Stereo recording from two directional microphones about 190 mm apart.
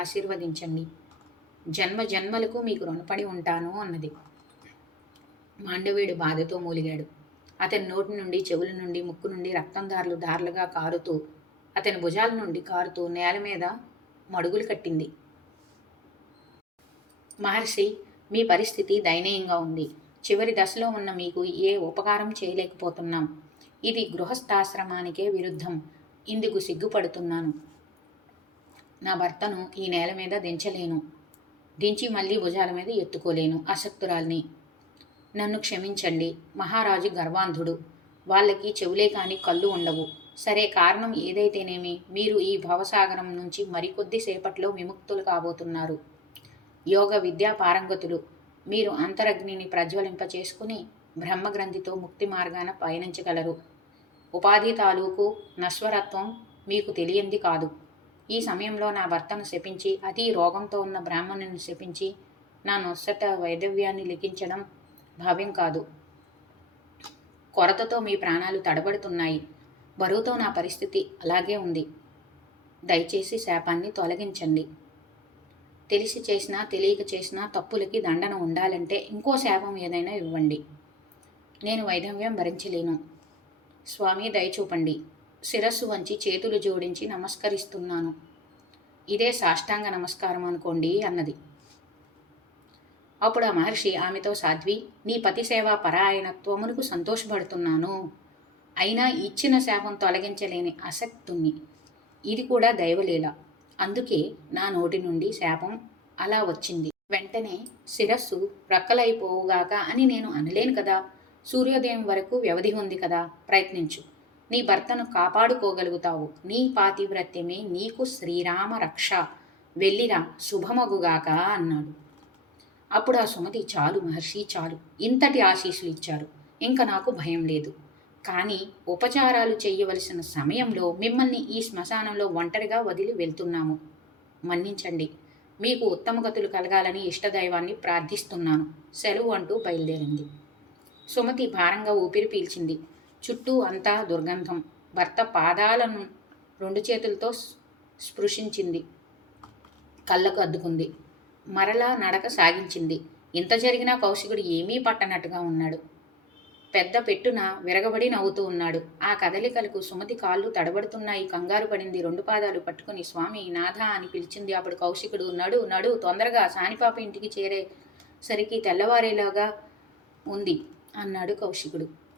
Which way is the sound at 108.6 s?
45° right (ahead or behind).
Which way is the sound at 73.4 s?
45° right (ahead or behind).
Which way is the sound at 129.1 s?
45° right (ahead or behind).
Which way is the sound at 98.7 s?
45° right (ahead or behind).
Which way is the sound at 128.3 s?
45° right (ahead or behind).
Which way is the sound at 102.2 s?
45° right (ahead or behind).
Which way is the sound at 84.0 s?
45° right (ahead or behind).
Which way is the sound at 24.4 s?
45° right (ahead or behind).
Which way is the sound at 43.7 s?
45° right (ahead or behind).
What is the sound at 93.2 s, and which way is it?
A woman's voice, 45° right (ahead or behind).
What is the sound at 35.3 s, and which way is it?
A woman's voice, 40° right (ahead or behind).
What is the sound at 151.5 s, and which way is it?
A woman's voice, 45° right (ahead or behind).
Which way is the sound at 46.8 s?
45° right (ahead or behind).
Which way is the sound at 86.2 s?
45° right (ahead or behind).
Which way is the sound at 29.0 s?
45° right (ahead or behind).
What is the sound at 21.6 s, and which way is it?
A woman's voice, 45° right (ahead or behind).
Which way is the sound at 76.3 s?
45° right (ahead or behind).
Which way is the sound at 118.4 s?
45° right (ahead or behind).